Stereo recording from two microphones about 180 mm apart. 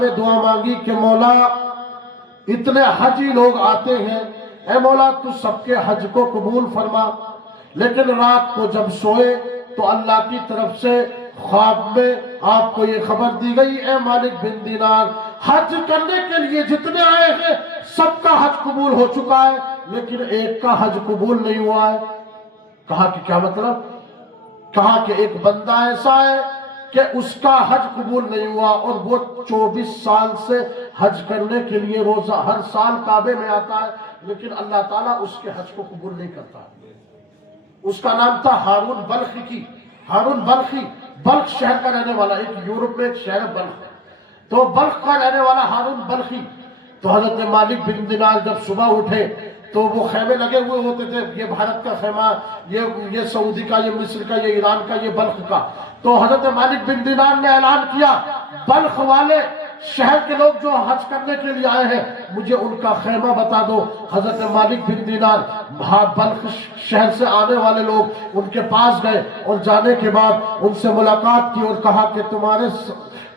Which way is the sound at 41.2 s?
20° right (ahead or behind).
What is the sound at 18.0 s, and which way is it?
A man's voice, 20° right (ahead or behind).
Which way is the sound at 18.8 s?
20° right (ahead or behind).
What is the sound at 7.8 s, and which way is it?
A man's voice, 20° right (ahead or behind).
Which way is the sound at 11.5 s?
20° right (ahead or behind).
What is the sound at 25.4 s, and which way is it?
Speech, 20° right (ahead or behind).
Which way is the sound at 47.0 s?
20° right (ahead or behind).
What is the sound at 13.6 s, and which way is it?
A man's voice, 20° right (ahead or behind).